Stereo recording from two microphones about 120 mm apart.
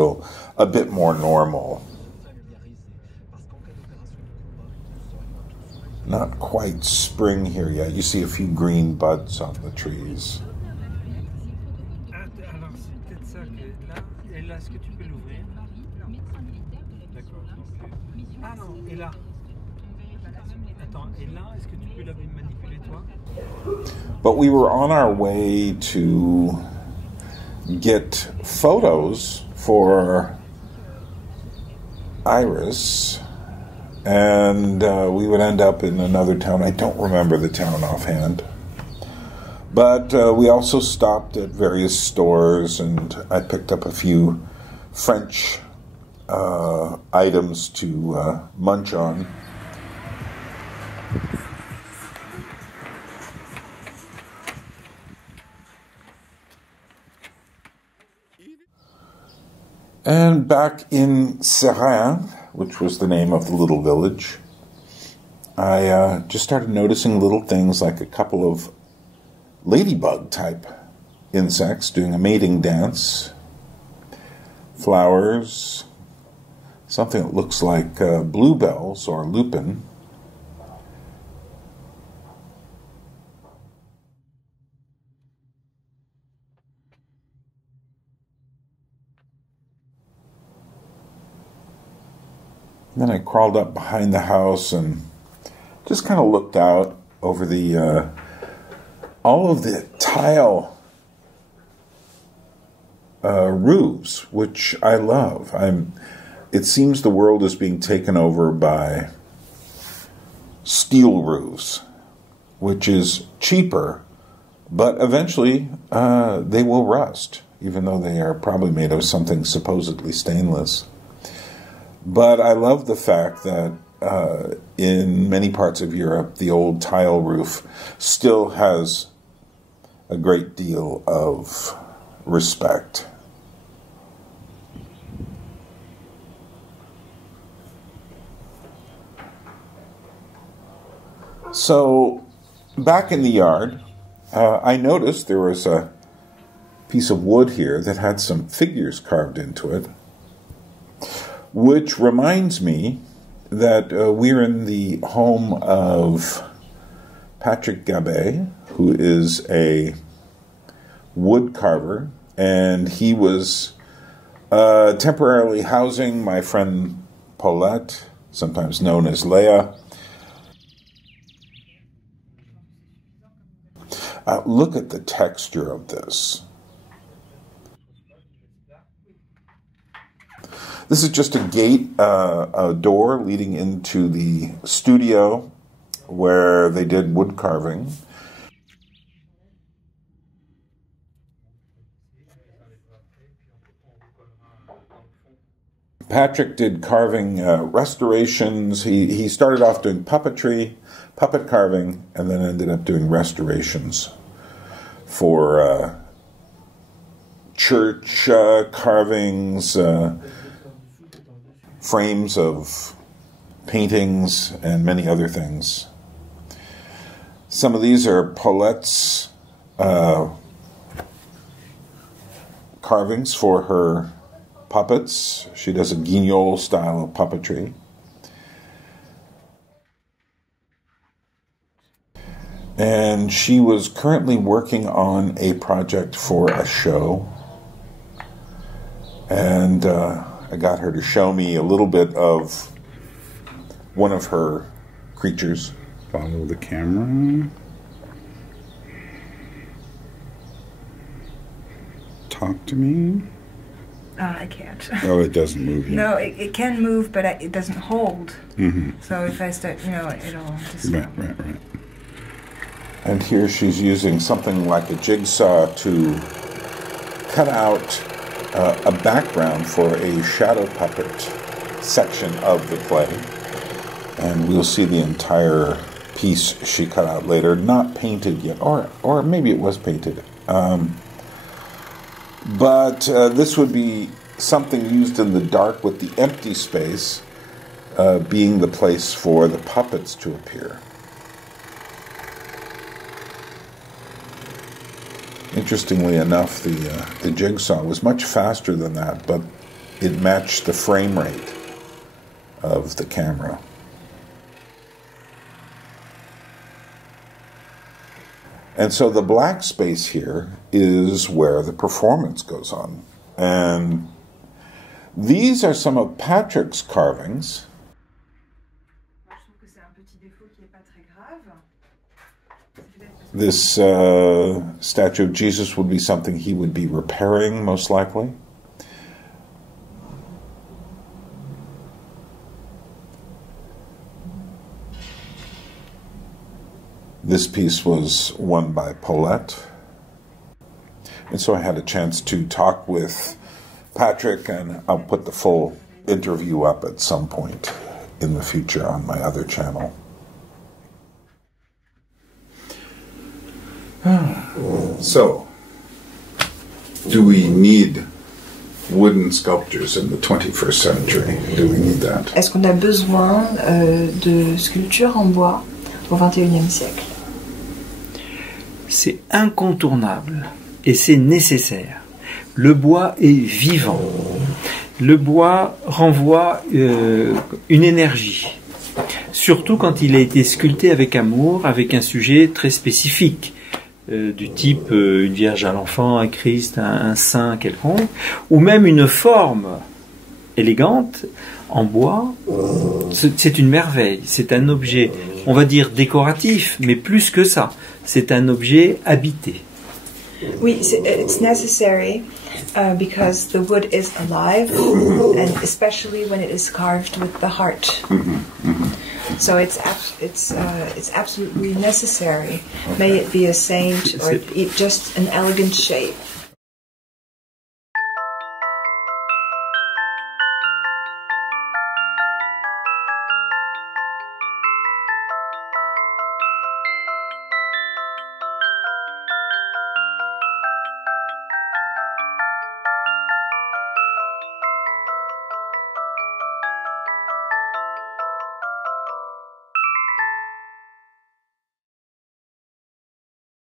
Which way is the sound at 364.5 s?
65° left (ahead or behind).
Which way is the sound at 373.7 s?
15° right (ahead or behind).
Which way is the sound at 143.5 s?
Centre (ahead or behind).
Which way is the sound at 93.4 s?
25° right (ahead or behind).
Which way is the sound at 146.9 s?
30° right (ahead or behind).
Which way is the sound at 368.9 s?
10° right (ahead or behind).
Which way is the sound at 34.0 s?
25° right (ahead or behind).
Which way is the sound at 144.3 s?
25° right (ahead or behind).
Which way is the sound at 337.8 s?
30° right (ahead or behind).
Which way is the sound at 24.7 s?
30° right (ahead or behind).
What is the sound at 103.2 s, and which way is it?
Speech, 25° right (ahead or behind).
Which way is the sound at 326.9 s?
30° right (ahead or behind).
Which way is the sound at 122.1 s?
30° right (ahead or behind).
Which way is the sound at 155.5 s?
45° right (ahead or behind).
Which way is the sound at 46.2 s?
25° right (ahead or behind).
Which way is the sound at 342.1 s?
30° right (ahead or behind).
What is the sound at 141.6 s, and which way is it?
Speech, 25° right (ahead or behind).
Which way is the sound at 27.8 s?
25° right (ahead or behind).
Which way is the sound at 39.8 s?
25° right (ahead or behind).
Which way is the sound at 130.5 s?
25° right (ahead or behind).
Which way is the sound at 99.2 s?
30° right (ahead or behind).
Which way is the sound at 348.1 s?
30° right (ahead or behind).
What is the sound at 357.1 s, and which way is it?
A man's voice, 45° right (ahead or behind).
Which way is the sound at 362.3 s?
65° left (ahead or behind).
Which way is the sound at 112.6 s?
25° right (ahead or behind).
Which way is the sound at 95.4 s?
25° right (ahead or behind).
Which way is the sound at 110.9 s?
25° right (ahead or behind).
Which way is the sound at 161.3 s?
30° right (ahead or behind).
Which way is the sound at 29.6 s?
25° right (ahead or behind).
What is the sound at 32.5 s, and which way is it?
Speech, 5° left (ahead or behind).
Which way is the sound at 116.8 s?
25° right (ahead or behind).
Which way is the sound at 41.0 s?
25° right (ahead or behind).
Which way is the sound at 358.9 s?
35° right (ahead or behind).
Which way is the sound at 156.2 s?
30° right (ahead or behind).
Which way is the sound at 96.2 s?
30° right (ahead or behind).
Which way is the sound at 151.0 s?
30° right (ahead or behind).